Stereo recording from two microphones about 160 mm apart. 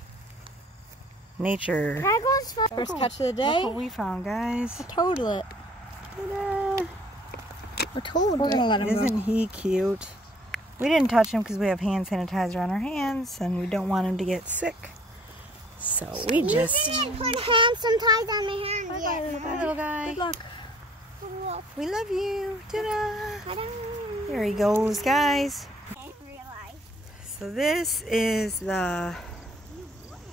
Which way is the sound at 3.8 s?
Centre (ahead or behind).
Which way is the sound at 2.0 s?
20° left (ahead or behind).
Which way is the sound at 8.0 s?
25° left (ahead or behind).